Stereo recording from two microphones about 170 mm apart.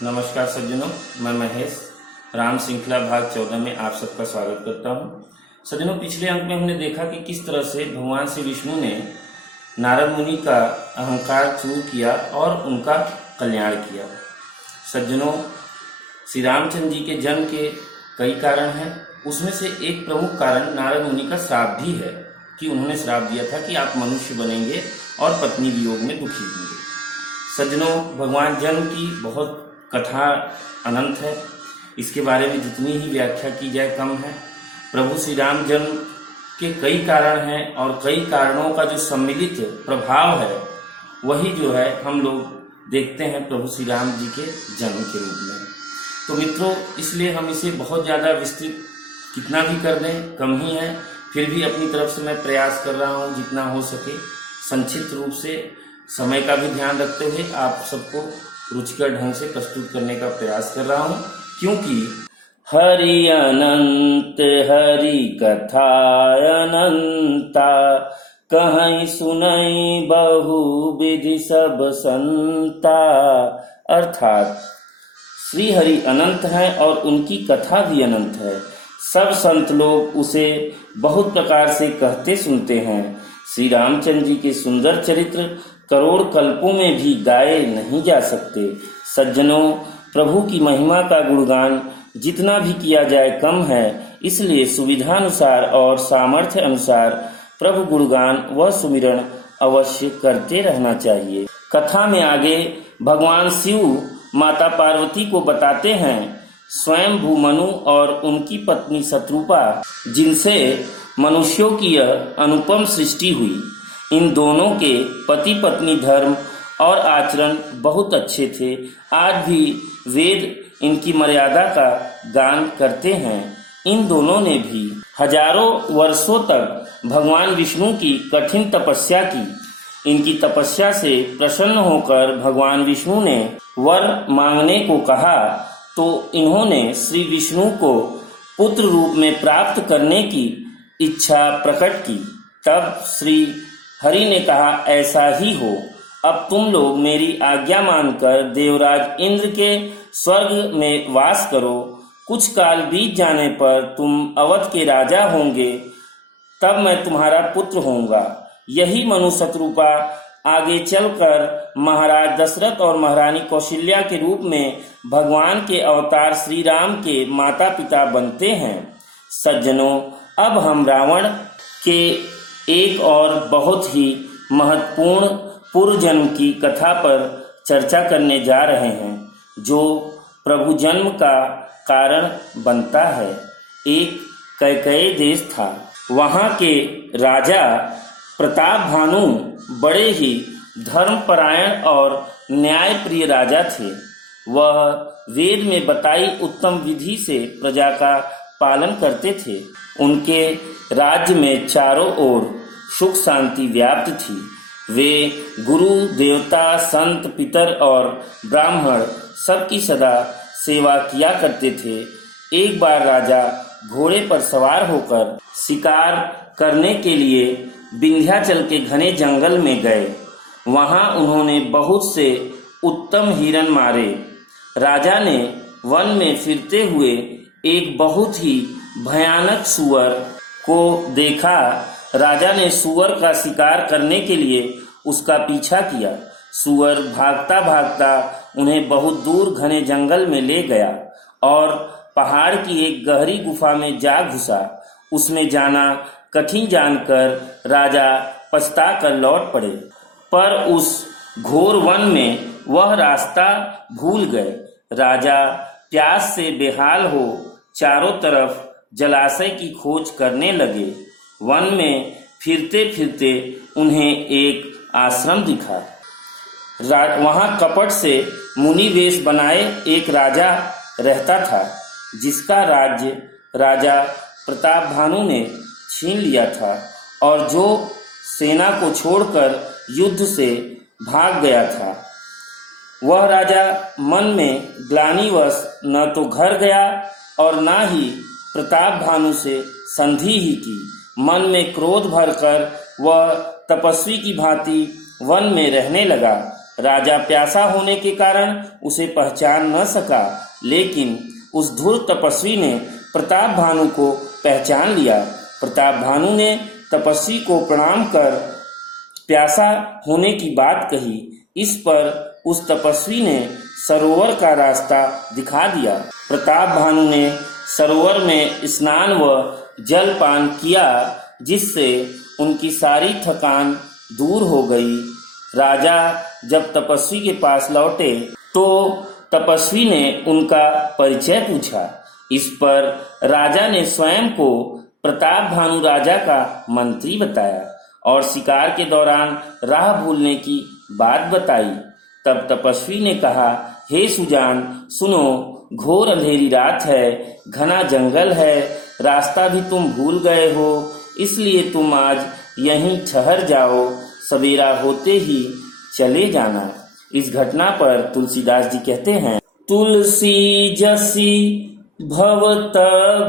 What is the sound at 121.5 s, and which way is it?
Speech, 45° left (ahead or behind).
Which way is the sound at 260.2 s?
55° left (ahead or behind).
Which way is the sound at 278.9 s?
70° left (ahead or behind).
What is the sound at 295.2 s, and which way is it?
Speech, 30° left (ahead or behind).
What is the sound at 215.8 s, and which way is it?
Speech, 45° left (ahead or behind).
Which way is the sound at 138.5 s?
60° left (ahead or behind).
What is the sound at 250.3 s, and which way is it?
A man's voice, 60° left (ahead or behind).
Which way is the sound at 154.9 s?
30° left (ahead or behind).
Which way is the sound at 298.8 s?
65° left (ahead or behind).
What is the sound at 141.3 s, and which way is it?
Mantra, 30° left (ahead or behind).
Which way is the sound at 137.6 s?
45° left (ahead or behind).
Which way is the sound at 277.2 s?
65° left (ahead or behind).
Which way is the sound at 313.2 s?
35° left (ahead or behind).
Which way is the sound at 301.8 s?
35° left (ahead or behind).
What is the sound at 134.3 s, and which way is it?
Speech, 60° left (ahead or behind).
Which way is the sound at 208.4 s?
50° left (ahead or behind).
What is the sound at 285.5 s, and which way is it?
Speech, 60° left (ahead or behind).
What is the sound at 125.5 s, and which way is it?
Speech, 55° left (ahead or behind).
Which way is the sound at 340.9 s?
55° left (ahead or behind).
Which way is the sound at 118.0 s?
60° left (ahead or behind).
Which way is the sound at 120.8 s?
35° left (ahead or behind).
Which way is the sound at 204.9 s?
65° left (ahead or behind).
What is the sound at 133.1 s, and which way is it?
Speech, 35° left (ahead or behind).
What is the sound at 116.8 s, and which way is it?
Speech, 40° left (ahead or behind).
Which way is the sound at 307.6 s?
25° left (ahead or behind).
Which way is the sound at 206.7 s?
60° left (ahead or behind).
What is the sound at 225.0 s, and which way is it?
Speech, 70° left (ahead or behind).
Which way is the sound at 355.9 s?
60° left (ahead or behind).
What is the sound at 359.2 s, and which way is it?
Speech, 45° left (ahead or behind).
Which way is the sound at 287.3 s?
45° left (ahead or behind).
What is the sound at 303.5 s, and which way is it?
Speech, 40° left (ahead or behind).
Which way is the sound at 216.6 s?
65° left (ahead or behind).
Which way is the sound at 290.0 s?
65° left (ahead or behind).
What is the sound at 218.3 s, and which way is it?
Speech, 70° left (ahead or behind).